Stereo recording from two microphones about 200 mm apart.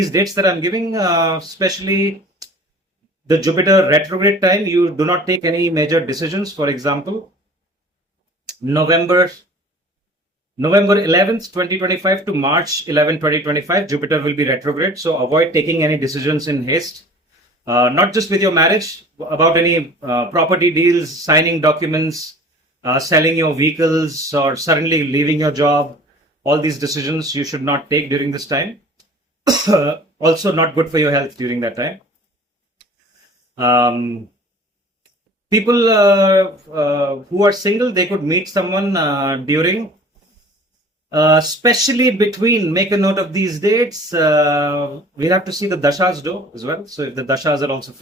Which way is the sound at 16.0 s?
15° right (ahead or behind).